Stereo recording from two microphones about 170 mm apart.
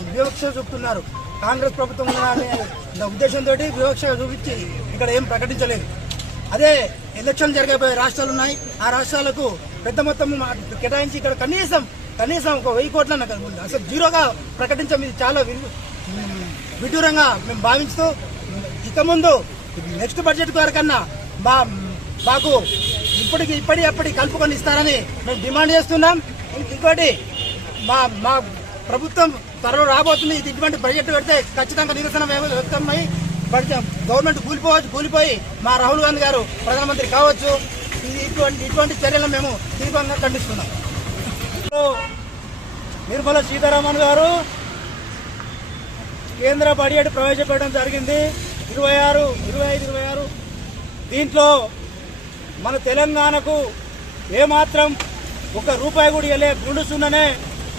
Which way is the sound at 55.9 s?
35° left (ahead or behind).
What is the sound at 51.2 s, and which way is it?
Speech, 30° left (ahead or behind).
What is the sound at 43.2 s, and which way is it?
Speech, 25° left (ahead or behind).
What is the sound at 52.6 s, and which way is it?
Speech, 25° left (ahead or behind).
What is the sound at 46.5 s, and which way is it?
Speech, 30° left (ahead or behind).